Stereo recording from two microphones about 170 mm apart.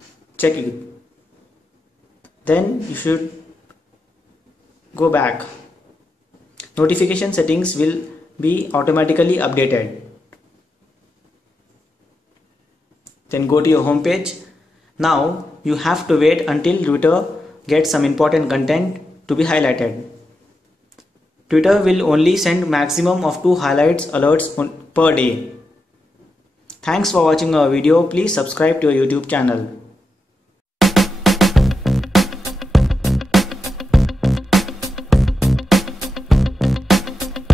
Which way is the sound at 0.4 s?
10° left (ahead or behind).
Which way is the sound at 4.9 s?
10° left (ahead or behind).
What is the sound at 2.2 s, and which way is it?
Speech, 10° left (ahead or behind).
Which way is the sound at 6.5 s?
5° left (ahead or behind).